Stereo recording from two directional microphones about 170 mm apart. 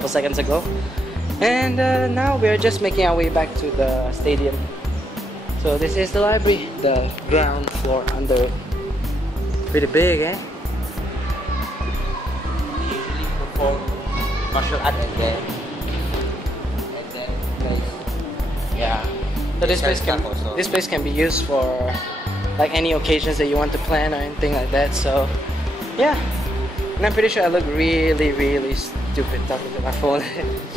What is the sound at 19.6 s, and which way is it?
Speech, 5° left (ahead or behind).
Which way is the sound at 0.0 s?
5° right (ahead or behind).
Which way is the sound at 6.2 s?
20° left (ahead or behind).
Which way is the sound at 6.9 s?
40° left (ahead or behind).